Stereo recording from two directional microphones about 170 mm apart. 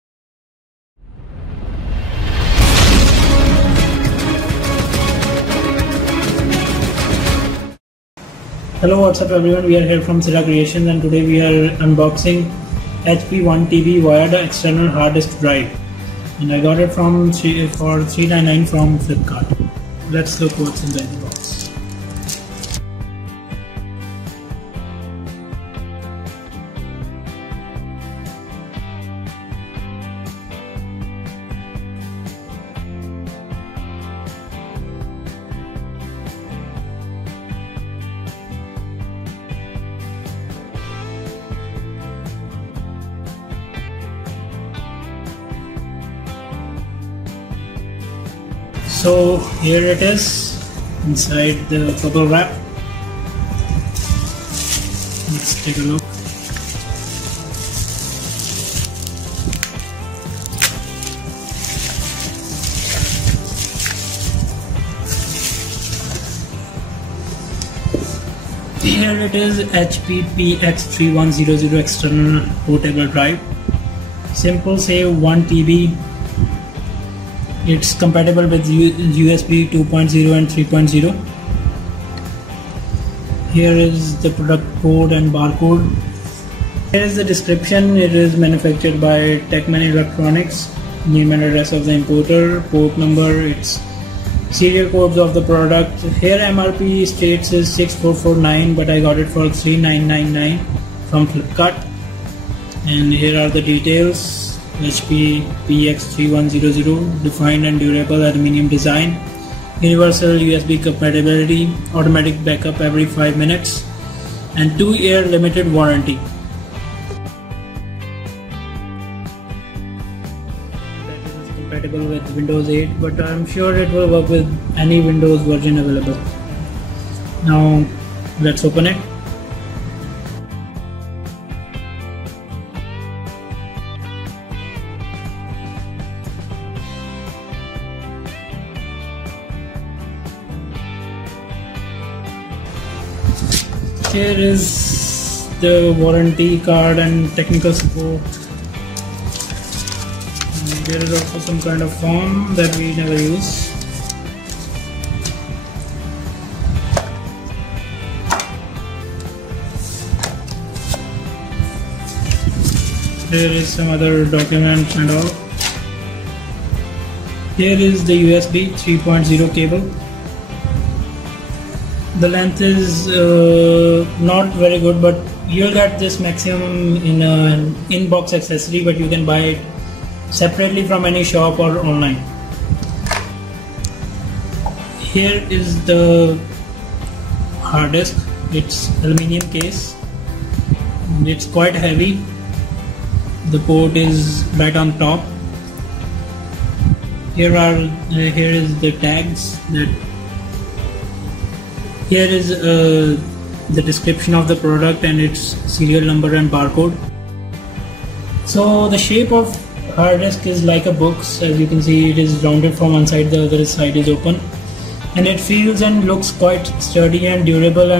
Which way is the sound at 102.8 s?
20° left (ahead or behind).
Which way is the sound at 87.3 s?
20° left (ahead or behind).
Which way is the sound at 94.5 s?
20° left (ahead or behind).